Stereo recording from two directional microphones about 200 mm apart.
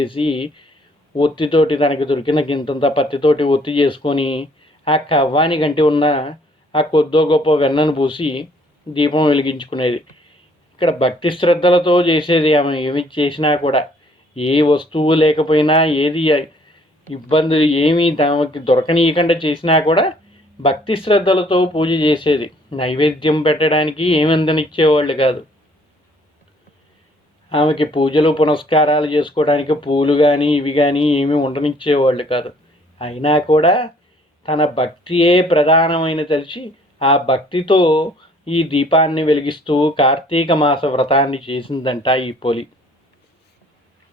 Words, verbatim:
చేసి ఒత్తితోటి తనకి దొరికిన గింతంత పత్తితోటి ఒత్తి చేసుకొని ఆ కవ్వాని గంటి ఉన్న ఆ కొద్దో గొప్ప వెన్నను పూసి దీపం వెలిగించుకునేది. ఇక్కడ భక్తి శ్రద్ధలతో చేసేది. ఆమె ఏమి చేసినా కూడా ఏ వస్తువు లేకపోయినా ఏది ఇబ్బందులు ఏమీ తమకి దొరకనీయకుండా చేసినా కూడా భక్తి శ్రద్ధలతో పూజ చేసేది. నైవేద్యం పెట్టడానికి ఏమి అందనిచ్చేవాళ్ళు కాదు. ఆమెకి పూజలు పునస్కారాలు చేసుకోవడానికి పూలు కానీ ఇవి కానీ ఏమీ ఉండనిచ్చేవాళ్ళు కాదు. అయినా కూడా తన భక్తియే ప్రధానమైన తెలిసి ఆ భక్తితో ఈ దీపాన్ని వెలిగిస్తూ కార్తీక మాస వ్రతాన్ని చేసిందంట ఈ పొలి.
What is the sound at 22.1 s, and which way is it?
Speech, 25° left (ahead or behind).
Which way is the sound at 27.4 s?
25° left (ahead or behind).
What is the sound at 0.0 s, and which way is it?
Speech, 25° left (ahead or behind).